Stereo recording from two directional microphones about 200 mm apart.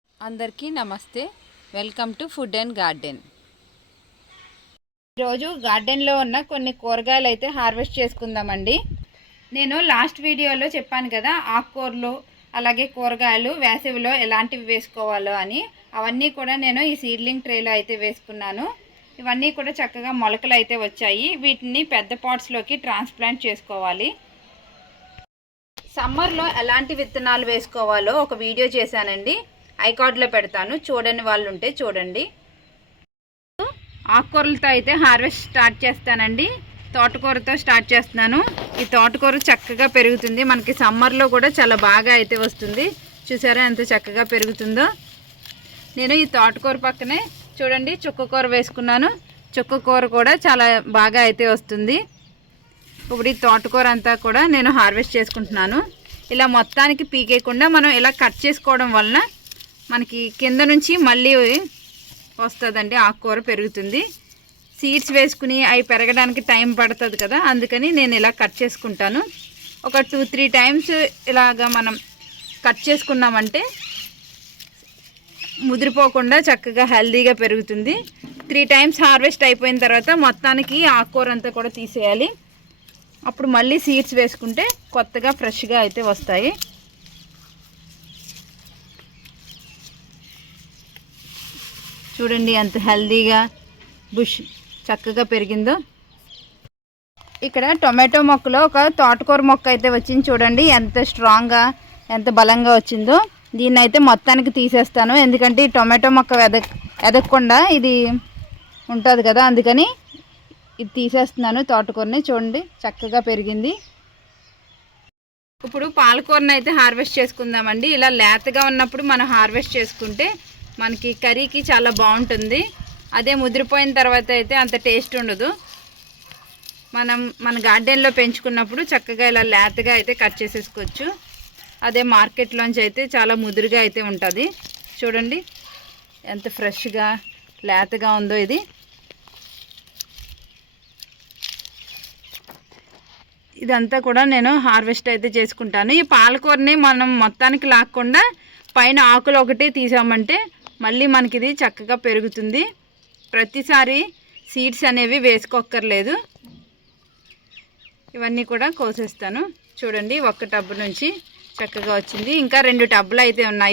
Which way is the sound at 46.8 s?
50° right (ahead or behind).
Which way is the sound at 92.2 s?
40° right (ahead or behind).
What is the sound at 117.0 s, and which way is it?
Speech, 55° right (ahead or behind).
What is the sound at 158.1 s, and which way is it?
Speech, 60° right (ahead or behind).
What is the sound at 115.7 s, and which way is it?
Speech, 55° right (ahead or behind).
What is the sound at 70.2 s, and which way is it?
Speech, 55° right (ahead or behind).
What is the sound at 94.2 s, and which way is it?
Speech, 45° right (ahead or behind).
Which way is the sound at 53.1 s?
60° right (ahead or behind).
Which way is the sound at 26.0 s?
20° right (ahead or behind).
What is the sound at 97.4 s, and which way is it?
A woman's voice, 20° left (ahead or behind).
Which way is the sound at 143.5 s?
65° right (ahead or behind).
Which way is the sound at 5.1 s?
30° right (ahead or behind).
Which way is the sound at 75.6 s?
65° right (ahead or behind).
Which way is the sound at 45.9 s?
60° right (ahead or behind).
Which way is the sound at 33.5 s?
65° right (ahead or behind).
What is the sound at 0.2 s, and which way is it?
A woman's voice, 25° left (ahead or behind).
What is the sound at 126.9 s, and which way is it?
Speech, 55° right (ahead or behind).